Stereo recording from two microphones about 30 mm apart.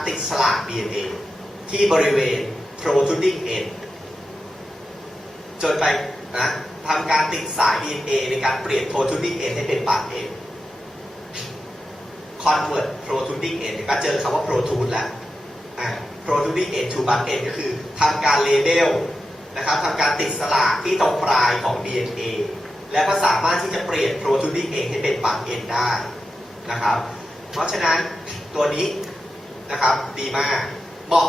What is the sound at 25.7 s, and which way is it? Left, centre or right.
A man's voice, centre.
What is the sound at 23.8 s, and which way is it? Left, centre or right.
A man's voice, centre.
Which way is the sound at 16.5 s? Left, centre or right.
Centre.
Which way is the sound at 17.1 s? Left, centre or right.
Centre.